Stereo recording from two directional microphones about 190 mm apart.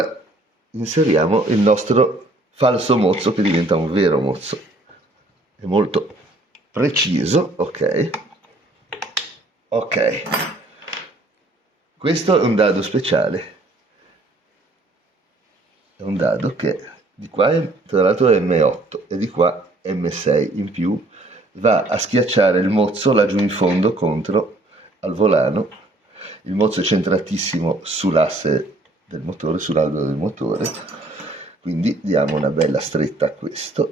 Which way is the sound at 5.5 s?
30° right (ahead or behind).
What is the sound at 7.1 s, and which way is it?
Speech, 35° right (ahead or behind).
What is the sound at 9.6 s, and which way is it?
Speech, 35° right (ahead or behind).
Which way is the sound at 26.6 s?
35° right (ahead or behind).